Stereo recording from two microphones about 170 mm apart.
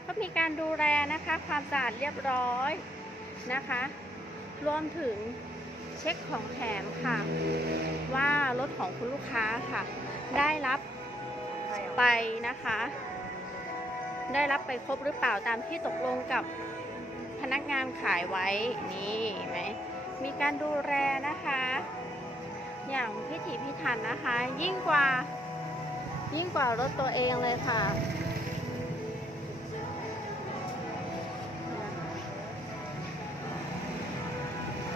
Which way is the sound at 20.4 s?
5° left (ahead or behind).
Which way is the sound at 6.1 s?
15° left (ahead or behind).